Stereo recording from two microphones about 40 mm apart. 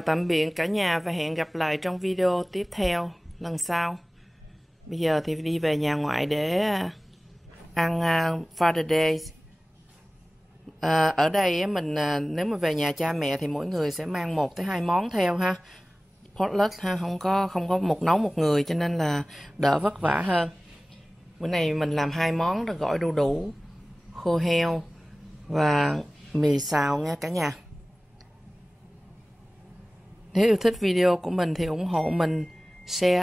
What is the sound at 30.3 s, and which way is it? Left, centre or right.
Speech, centre.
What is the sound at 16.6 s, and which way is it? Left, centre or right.
Speech, centre.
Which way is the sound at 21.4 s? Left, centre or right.
Centre.